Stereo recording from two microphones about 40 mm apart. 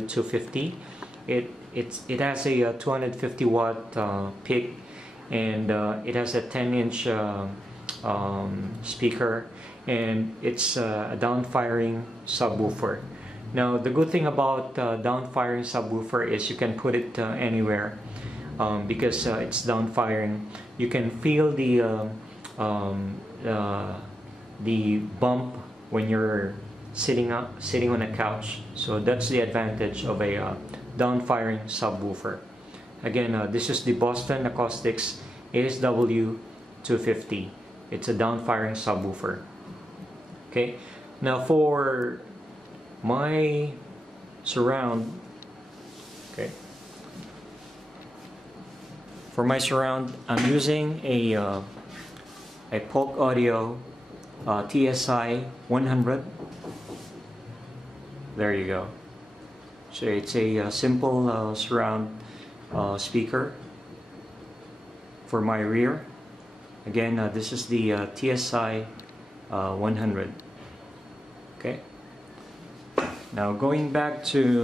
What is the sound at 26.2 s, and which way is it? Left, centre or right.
Speech, right.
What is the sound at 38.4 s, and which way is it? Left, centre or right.
Speech, right.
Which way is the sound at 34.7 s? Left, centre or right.
Centre.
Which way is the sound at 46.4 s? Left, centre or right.
Centre.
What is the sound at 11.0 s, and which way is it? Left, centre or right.
Speech, right.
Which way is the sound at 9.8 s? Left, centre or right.
Right.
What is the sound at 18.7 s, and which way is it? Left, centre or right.
Speech, right.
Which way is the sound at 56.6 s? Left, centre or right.
Centre.